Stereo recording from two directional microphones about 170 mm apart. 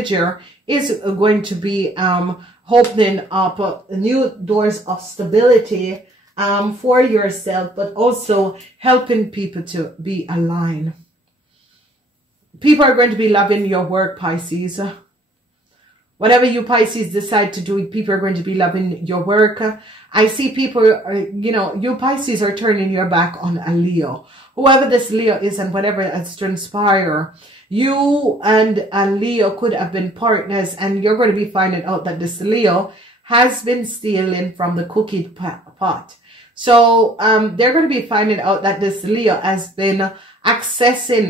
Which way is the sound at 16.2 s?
25° right (ahead or behind).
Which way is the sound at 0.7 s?
25° right (ahead or behind).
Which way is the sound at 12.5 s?
30° right (ahead or behind).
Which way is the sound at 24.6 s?
30° right (ahead or behind).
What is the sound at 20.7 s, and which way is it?
Speech, 30° right (ahead or behind).